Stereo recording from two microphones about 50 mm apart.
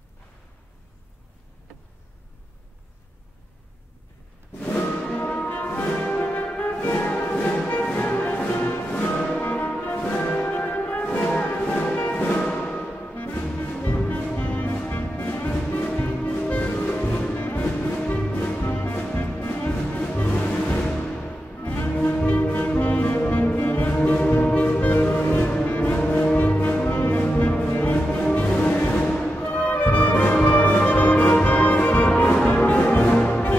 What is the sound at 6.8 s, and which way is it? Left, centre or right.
Music, left.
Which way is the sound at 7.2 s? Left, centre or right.
Left.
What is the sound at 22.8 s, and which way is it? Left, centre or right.
Music, left.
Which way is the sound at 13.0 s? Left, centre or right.
Left.